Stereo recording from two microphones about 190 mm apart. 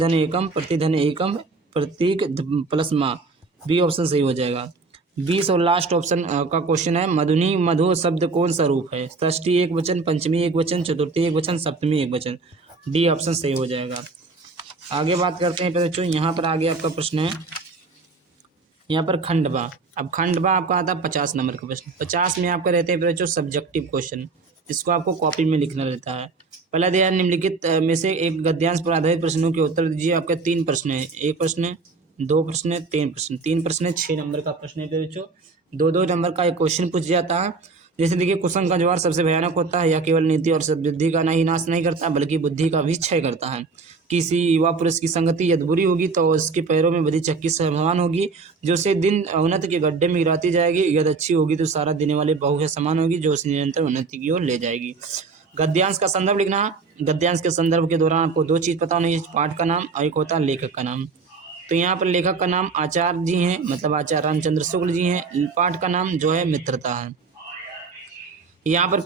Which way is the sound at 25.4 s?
35° right (ahead or behind).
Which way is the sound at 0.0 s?
30° right (ahead or behind).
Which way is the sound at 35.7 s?
45° right (ahead or behind).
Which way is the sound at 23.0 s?
45° right (ahead or behind).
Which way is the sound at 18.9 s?
25° right (ahead or behind).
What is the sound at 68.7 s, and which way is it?
Speech, 40° right (ahead or behind).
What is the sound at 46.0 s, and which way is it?
Speech, 40° right (ahead or behind).